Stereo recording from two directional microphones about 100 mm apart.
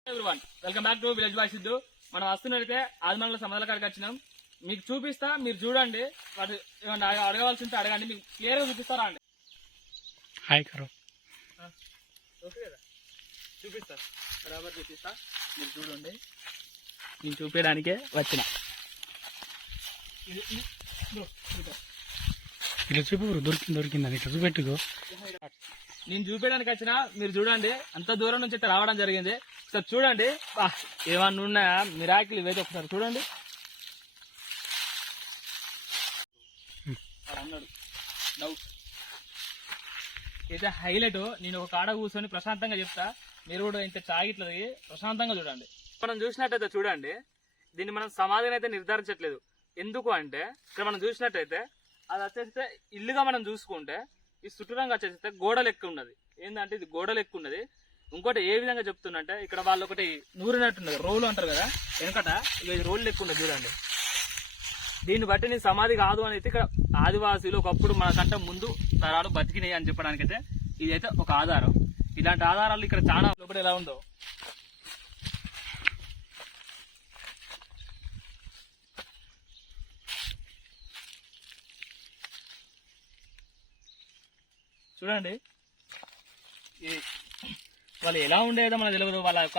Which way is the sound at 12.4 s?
20° left (ahead or behind).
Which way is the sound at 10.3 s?
Centre (ahead or behind).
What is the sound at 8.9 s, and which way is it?
Speech, 40° left (ahead or behind).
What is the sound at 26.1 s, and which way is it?
Speech, 50° left (ahead or behind).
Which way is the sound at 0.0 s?
50° left (ahead or behind).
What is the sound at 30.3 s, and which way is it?
Speech, 5° left (ahead or behind).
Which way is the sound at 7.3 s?
40° left (ahead or behind).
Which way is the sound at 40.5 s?
35° left (ahead or behind).